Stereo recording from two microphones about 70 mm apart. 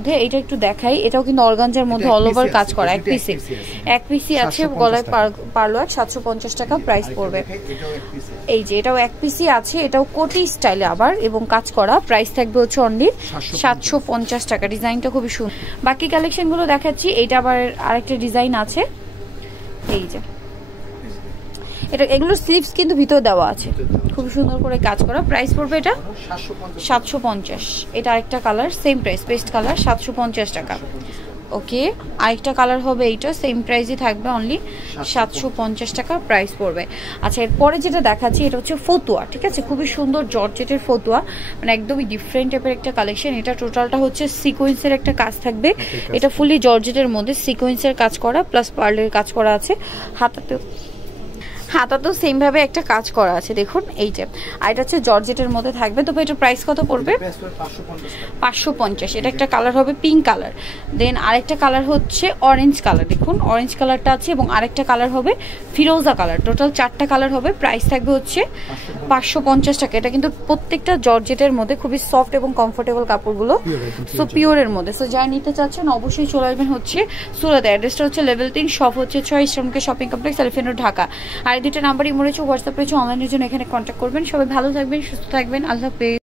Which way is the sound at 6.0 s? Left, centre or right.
Right.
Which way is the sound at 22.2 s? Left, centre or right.
Right.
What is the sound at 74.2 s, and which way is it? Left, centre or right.
Speech, right.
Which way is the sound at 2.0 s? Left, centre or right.
Centre.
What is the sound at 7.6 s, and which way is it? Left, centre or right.
A woman's voice, right.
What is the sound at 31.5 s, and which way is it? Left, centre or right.
A woman's voice, centre.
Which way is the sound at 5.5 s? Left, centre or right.
Right.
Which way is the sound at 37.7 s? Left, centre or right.
Right.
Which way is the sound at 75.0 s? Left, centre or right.
Right.